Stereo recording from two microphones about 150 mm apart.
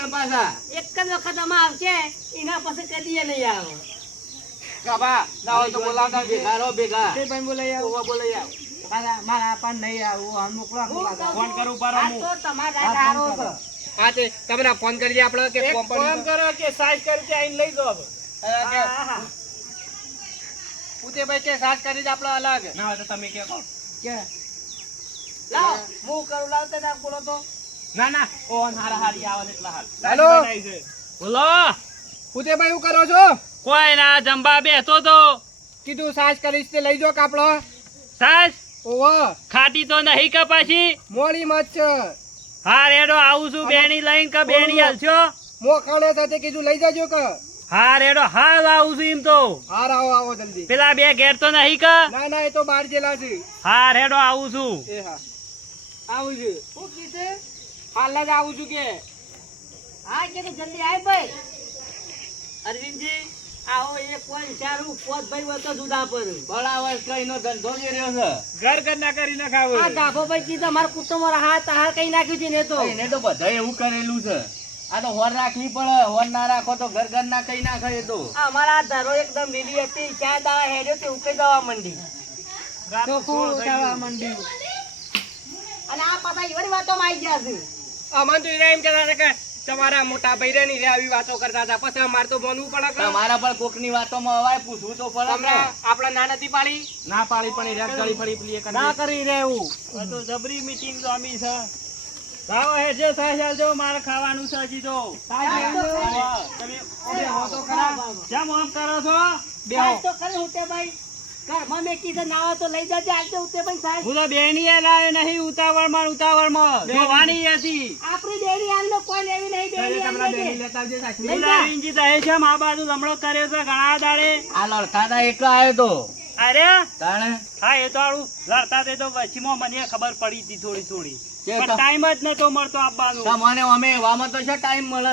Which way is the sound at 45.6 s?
35° left (ahead or behind).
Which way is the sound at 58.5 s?
30° left (ahead or behind).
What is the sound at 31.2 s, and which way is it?
Speech, 5° right (ahead or behind).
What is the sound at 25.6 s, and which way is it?
Cricket, 15° left (ahead or behind).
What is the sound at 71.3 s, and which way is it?
Speech, 50° left (ahead or behind).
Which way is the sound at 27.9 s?
90° left.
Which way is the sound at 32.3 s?
40° left (ahead or behind).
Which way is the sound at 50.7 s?
15° right (ahead or behind).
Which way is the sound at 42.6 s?
10° right (ahead or behind).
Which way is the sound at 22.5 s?
70° left (ahead or behind).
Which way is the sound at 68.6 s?
85° left.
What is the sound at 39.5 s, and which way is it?
Speech, centre (ahead or behind).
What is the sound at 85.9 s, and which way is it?
Speech, 35° left (ahead or behind).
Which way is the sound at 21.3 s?
70° left (ahead or behind).